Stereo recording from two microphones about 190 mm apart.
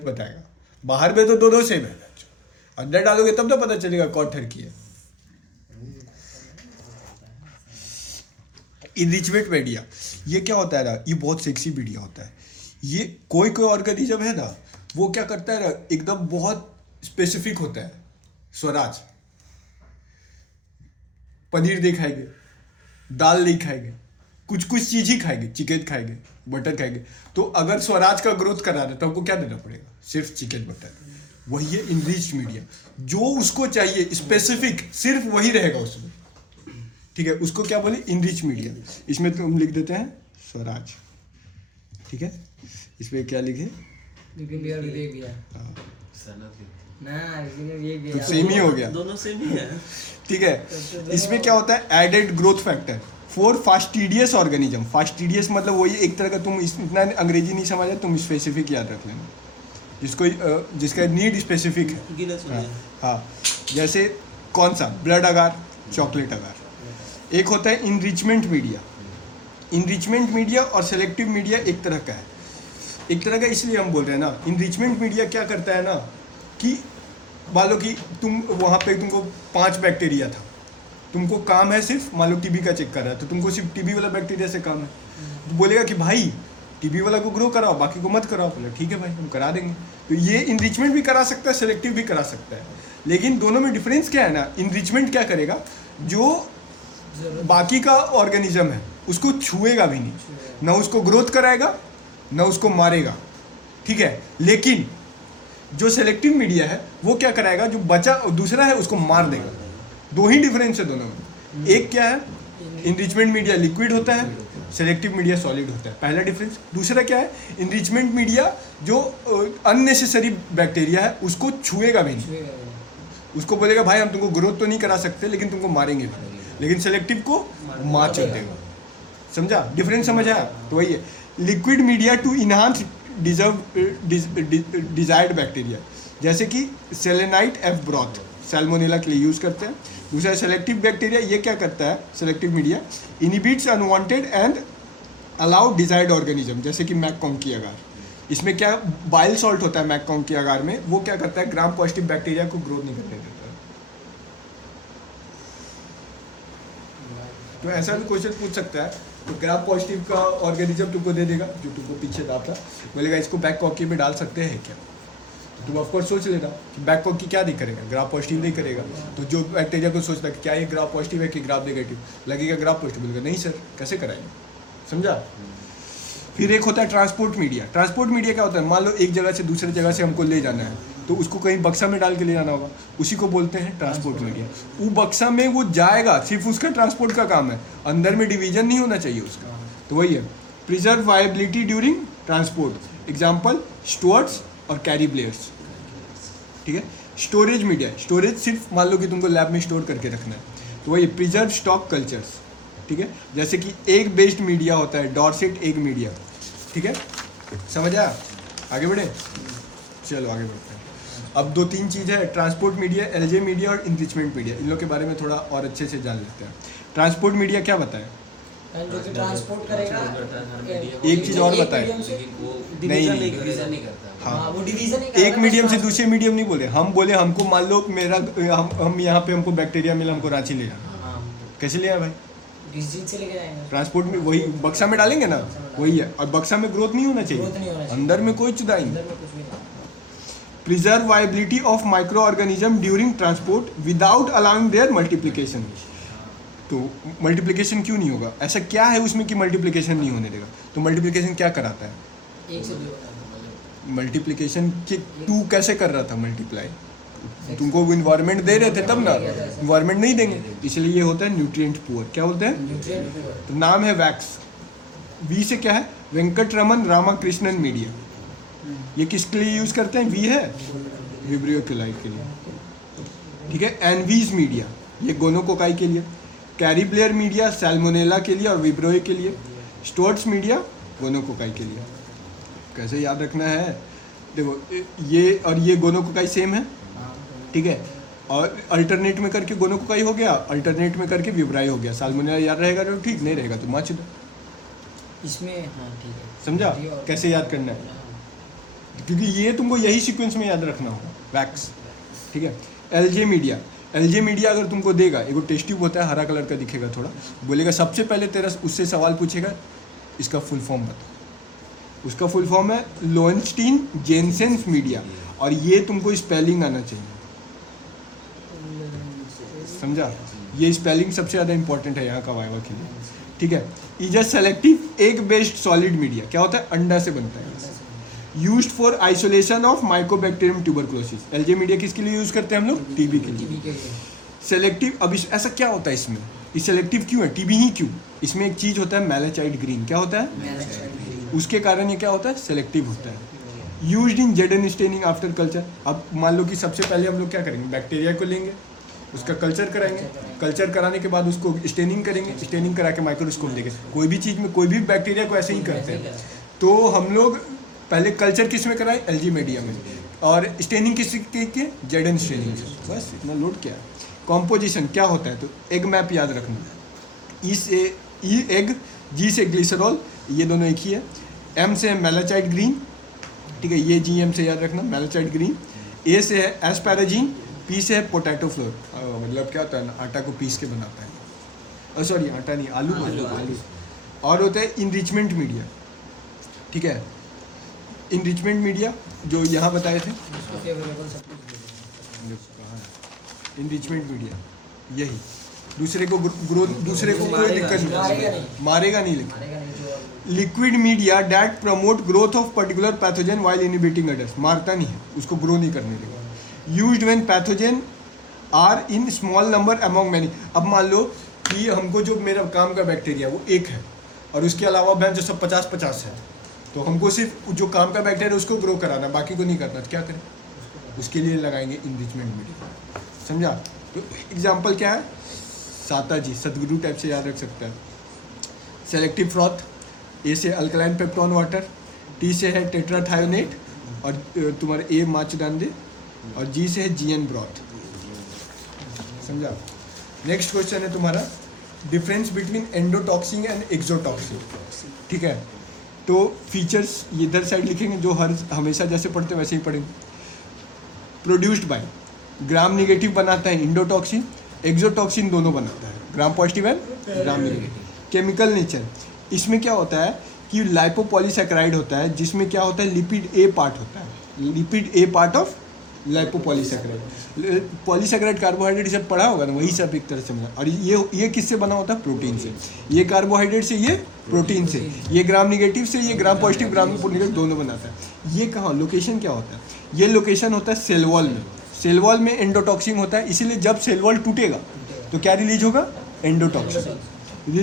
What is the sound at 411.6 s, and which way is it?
A man's voice, 60° left (ahead or behind).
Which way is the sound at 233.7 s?
45° left (ahead or behind).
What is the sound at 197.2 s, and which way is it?
Speech, 45° left (ahead or behind).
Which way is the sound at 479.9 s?
45° left (ahead or behind).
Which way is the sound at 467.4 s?
40° left (ahead or behind).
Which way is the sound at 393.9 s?
55° left (ahead or behind).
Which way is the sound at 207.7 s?
65° left (ahead or behind).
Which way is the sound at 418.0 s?
65° left (ahead or behind).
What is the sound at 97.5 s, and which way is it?
A man's voice, 55° left (ahead or behind).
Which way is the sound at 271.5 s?
45° left (ahead or behind).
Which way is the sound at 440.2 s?
65° left (ahead or behind).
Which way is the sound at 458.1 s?
40° left (ahead or behind).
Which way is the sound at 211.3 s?
65° left (ahead or behind).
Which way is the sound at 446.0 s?
45° left (ahead or behind).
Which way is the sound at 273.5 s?
45° left (ahead or behind).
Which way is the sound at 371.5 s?
45° left (ahead or behind).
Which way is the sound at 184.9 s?
50° left (ahead or behind).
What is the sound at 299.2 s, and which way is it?
Speech, 45° left (ahead or behind).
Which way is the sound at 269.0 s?
45° left (ahead or behind).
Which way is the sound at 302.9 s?
45° left (ahead or behind).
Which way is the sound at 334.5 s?
45° left (ahead or behind).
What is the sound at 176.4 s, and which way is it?
Speech, 50° left (ahead or behind).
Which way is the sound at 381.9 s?
50° left (ahead or behind).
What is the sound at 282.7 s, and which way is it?
Speech, 45° left (ahead or behind).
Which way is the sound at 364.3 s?
45° left (ahead or behind).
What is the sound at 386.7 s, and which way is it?
Speech, 50° left (ahead or behind).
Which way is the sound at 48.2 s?
45° left (ahead or behind).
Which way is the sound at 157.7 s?
60° left (ahead or behind).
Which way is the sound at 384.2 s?
45° left (ahead or behind).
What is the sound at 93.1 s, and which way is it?
A man's voice, 60° left (ahead or behind).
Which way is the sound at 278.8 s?
45° left (ahead or behind).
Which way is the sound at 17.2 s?
60° left (ahead or behind).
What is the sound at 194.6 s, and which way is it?
Speech, 50° left (ahead or behind).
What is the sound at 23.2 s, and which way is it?
Speech, 65° left (ahead or behind).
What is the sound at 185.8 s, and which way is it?
Speech, 50° left (ahead or behind).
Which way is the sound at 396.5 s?
60° left (ahead or behind).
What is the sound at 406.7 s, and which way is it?
Speech, 45° left (ahead or behind).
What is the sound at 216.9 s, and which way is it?
A man's voice, 45° left (ahead or behind).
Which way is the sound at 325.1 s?
45° left (ahead or behind).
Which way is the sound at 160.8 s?
65° left (ahead or behind).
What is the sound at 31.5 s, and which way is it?
Speech, 65° left (ahead or behind).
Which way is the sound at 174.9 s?
60° left (ahead or behind).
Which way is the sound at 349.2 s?
65° left (ahead or behind).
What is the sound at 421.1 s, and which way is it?
A man's voice, 60° left (ahead or behind).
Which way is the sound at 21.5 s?
60° left (ahead or behind).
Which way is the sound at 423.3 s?
55° left (ahead or behind).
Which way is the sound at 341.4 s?
45° left (ahead or behind).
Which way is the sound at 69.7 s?
45° left (ahead or behind).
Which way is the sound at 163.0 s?
60° left (ahead or behind).